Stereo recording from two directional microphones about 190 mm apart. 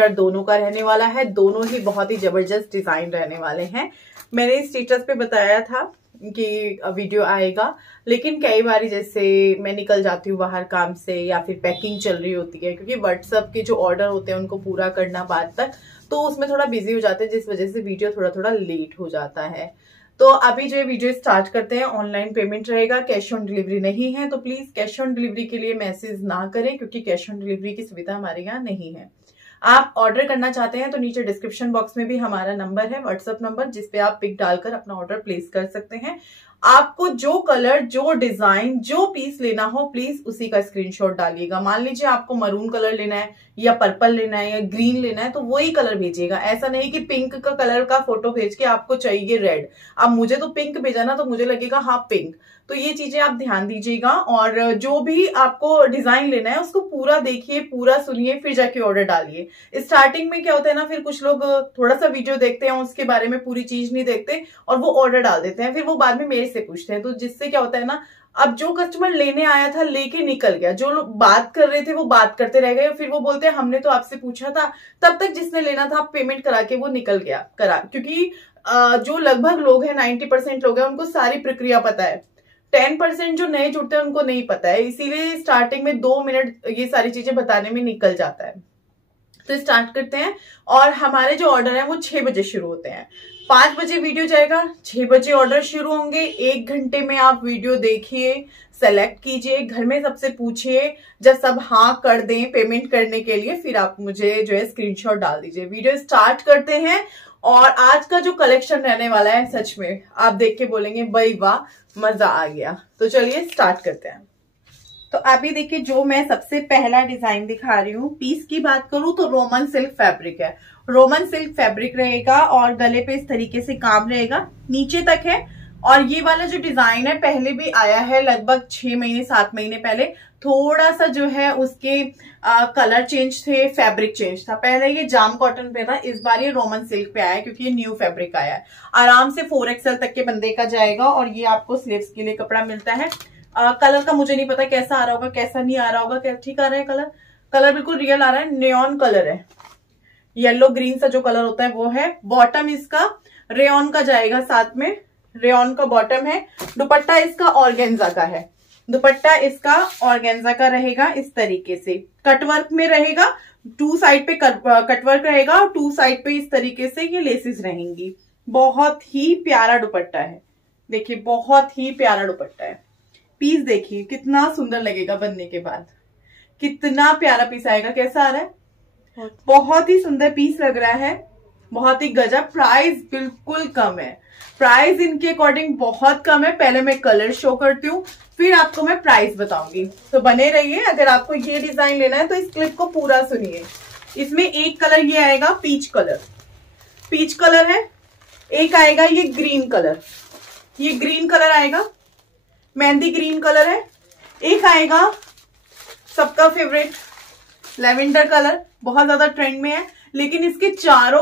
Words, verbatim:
दोनों का रहने वाला है। दोनों ही बहुत ही जबरदस्त डिजाइन रहने वाले हैं। मैंने स्टेटस पे बताया था कि वीडियो आएगा, लेकिन कई बार जैसे मैं निकल जाती हूँ बाहर काम से या फिर पैकिंग चल रही होती है, क्योंकि व्हाट्सएप के जो ऑर्डर होते हैं उनको पूरा करना बाद तक, तो उसमें थोड़ा बिजी हो जाते हैं, जिस वजह से वीडियो थोड़ा थोड़ा लेट हो जाता है। तो अभी जो वीडियो स्टार्ट करते हैं, ऑनलाइन पेमेंट रहेगा, कैश ऑन डिलीवरी नहीं है। तो प्लीज कैश ऑन डिलीवरी के लिए मैसेज ना करें, क्योंकि कैश ऑन डिलीवरी की सुविधा हमारे यहाँ नहीं है। आप ऑर्डर करना चाहते हैं तो नीचे डिस्क्रिप्शन बॉक्स में भी हमारा नंबर है, व्हाट्सएप नंबर, जिसपे आप पिक डालकर अपना ऑर्डर प्लेस कर सकते हैं। आपको जो कलर, जो डिजाइन, जो पीस लेना हो, प्लीज उसी का स्क्रीनशॉट डालिएगा। मान लीजिए आपको मरून कलर लेना है या पर्पल लेना है या ग्रीन लेना है, तो वही कलर भेजिएगा। ऐसा नहीं कि पिंक का कलर का फोटो भेज के आपको चाहिए रेड, अब मुझे तो पिंक भेजा ना, तो मुझे लगेगा हाँ पिंक। तो ये चीजें आप ध्यान दीजिएगा। और जो भी आपको डिजाइन लेना है उसको पूरा देखिए, पूरा सुनिए, फिर जाके ऑर्डर डालिए। स्टार्टिंग में क्या होता है ना, फिर कुछ लोग थोड़ा सा वीडियो देखते हैं, उसके बारे में पूरी चीज नहीं देखते और वो ऑर्डर डाल देते हैं, फिर वो बाद में मेरे से पूछते हैं। तो जिससे क्या होता है ना, अब जो कस्टमर लेने आया था लेके निकल गया, जो लोग बात कर रहे थे वो बात करते रह गए, फिर वो बोलते हैं हमने तो आपसे पूछा था, तब तक जिसने लेना था आप पेमेंट करा के वो निकल गया करा। क्योंकि जो लगभग लोग हैं, नाइन्टी परसेंट लोग हैं, उनको सारी प्रक्रिया पता है। टेन परसेंट जो नए जुड़ते हैं उनको नहीं पता है, इसीलिए स्टार्टिंग में दो मिनट ये सारी चीजें बताने में निकल जाता है। तो स्टार्ट करते हैं। और हमारे जो ऑर्डर है वो छह बजे शुरू होते हैं। पांच बजे वीडियो जाएगा, छह बजे ऑर्डर शुरू होंगे। एक घंटे में आप वीडियो देखिए, सेलेक्ट कीजिए, घर में सबसे पूछिए, जब सब हाँ कर दें पेमेंट करने के लिए, फिर आप मुझे जो है स्क्रीनशॉट डाल दीजिए। वीडियो स्टार्ट करते हैं। और आज का जो कलेक्शन रहने वाला है, सच में आप देख के बोलेंगे भाई वाह, मजा आ गया। तो चलिए स्टार्ट करते हैं। तो अभी देखिए, जो मैं सबसे पहला डिजाइन दिखा रही हूँ, पीस की बात करूँ तो रोमन सिल्क फैब्रिक है। रोमन सिल्क फैब्रिक रहेगा और गले पे इस तरीके से काम रहेगा, नीचे तक है। और ये वाला जो डिजाइन है पहले भी आया है, लगभग छह महीने सात महीने पहले। थोड़ा सा जो है उसके आ, कलर चेंज थे, फैब्रिक चेंज था। पहले ये जाम कॉटन पे था, इस बार ये रोमन सिल्क पे आया है, क्योंकि ये न्यू फैब्रिक आया है। आराम से फोर एक्सएल तक के बंदे का जाएगा। और ये आपको स्लीव्स के लिए कपड़ा मिलता है। आ, कलर का मुझे नहीं पता कैसा आ रहा होगा, कैसा नहीं आ रहा होगा, क्या ठीक आ रहा है कलर। कलर बिल्कुल रियल आ रहा है, नियॉन कलर है, येलो ग्रीन सा जो कलर होता है वो है। बॉटम इसका रेयॉन का जाएगा, साथ में रेयॉन का बॉटम है। दुपट्टा इसका ऑर्गेन्जा का है, दुपट्टा इसका ऑर्गेन्जा का रहेगा, इस तरीके से कटवर्क में रहेगा। टू साइड पे कटवर्क रहेगा और टू साइड पे इस तरीके से ये लेसेस रहेंगी। बहुत ही प्यारा दुपट्टा है, देखिए बहुत ही प्यारा दुपट्टा है। पीस देखिए कितना सुंदर लगेगा बनने के बाद, कितना प्यारा पीस आएगा। कैसा आ रहा है, बहुत ही सुंदर पीस लग रहा है, बहुत ही गजब। प्राइस बिल्कुल कम है, प्राइस इनके अकॉर्डिंग बहुत कम है। पहले मैं कलर शो करती हूँ, फिर आपको मैं प्राइस बताऊंगी, तो बने रहिए। अगर आपको ये डिजाइन लेना है तो इस क्लिप को पूरा सुनिए। इसमें एक कलर ये आएगा, पीच कलर, पीच कलर है। एक आएगा ये ग्रीन कलर, ये ग्रीन कलर आएगा, मेहंदी ग्रीन कलर है। एक आएगा सबका फेवरेट लेवेंडर कलर, बहुत ज्यादा ट्रेंड में है, लेकिन इसके चारों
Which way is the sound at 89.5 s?
15° left (ahead or behind).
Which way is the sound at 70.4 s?
15° left (ahead or behind).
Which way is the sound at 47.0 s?
15° left (ahead or behind).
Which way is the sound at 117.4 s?
10° left (ahead or behind).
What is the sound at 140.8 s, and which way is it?
Speech, 10° left (ahead or behind).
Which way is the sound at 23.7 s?
15° left (ahead or behind).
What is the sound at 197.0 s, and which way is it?
A woman's voice, 15° left (ahead or behind).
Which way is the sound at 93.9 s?
15° left (ahead or behind).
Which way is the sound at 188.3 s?
15° left (ahead or behind).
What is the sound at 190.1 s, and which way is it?
A woman's voice, 15° left (ahead or behind).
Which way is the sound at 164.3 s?
10° left (ahead or behind).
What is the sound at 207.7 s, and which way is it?
A woman's voice, 15° left (ahead or behind).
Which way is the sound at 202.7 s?
15° left (ahead or behind).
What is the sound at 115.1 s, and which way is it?
Speech, 10° left (ahead or behind).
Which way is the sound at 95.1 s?
15° left (ahead or behind).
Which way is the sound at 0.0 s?
15° left (ahead or behind).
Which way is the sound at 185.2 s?
15° left (ahead or behind).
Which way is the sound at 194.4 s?
15° left (ahead or behind).